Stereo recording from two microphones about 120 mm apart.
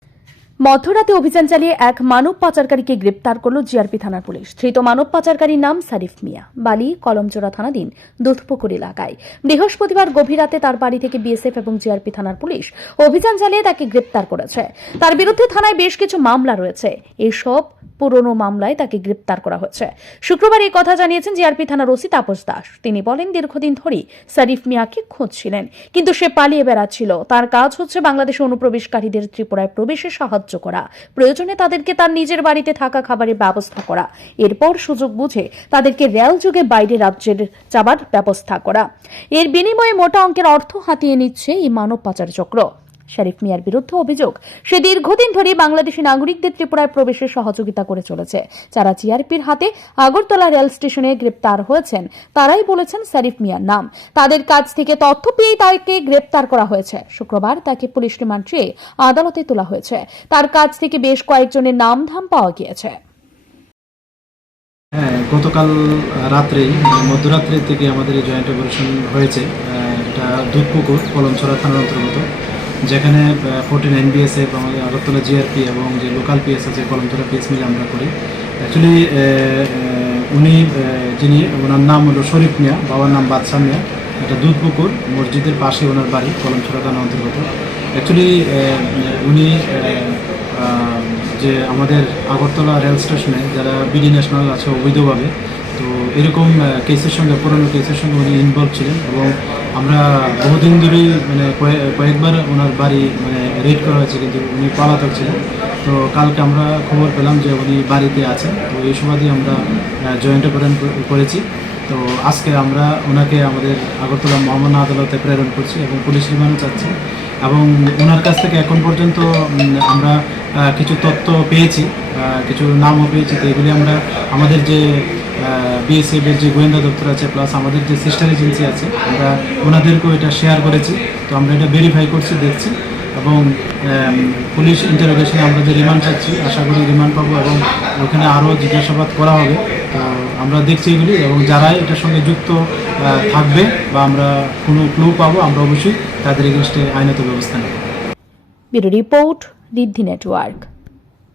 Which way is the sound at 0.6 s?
10° left (ahead or behind).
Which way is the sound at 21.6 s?
Centre (ahead or behind).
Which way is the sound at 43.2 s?
20° left (ahead or behind).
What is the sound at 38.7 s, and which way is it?
Speech, 15° left (ahead or behind).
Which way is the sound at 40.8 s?
30° left (ahead or behind).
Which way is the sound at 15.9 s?
Centre (ahead or behind).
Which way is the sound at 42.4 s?
10° left (ahead or behind).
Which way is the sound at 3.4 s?
Centre (ahead or behind).